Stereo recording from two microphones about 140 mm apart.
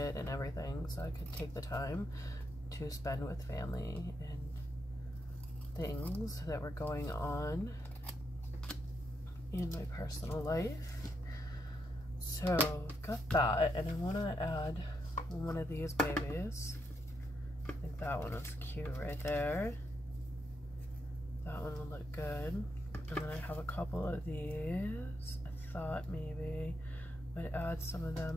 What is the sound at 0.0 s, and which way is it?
Speech, 20° left (ahead or behind).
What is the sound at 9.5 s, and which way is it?
Speech, 20° left (ahead or behind).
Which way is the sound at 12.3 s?
25° left (ahead or behind).